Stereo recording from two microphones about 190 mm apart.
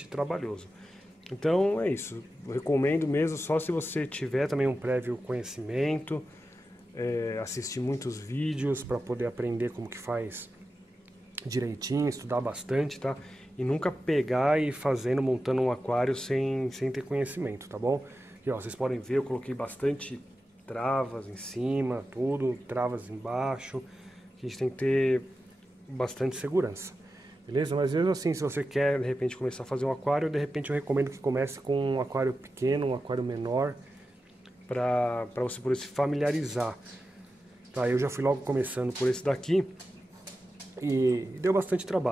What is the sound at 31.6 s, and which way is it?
Speech, 25° right (ahead or behind).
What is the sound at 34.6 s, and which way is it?
Speech, 5° left (ahead or behind).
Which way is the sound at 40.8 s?
15° right (ahead or behind).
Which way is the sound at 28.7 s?
Centre (ahead or behind).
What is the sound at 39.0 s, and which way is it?
Speech, 5° left (ahead or behind).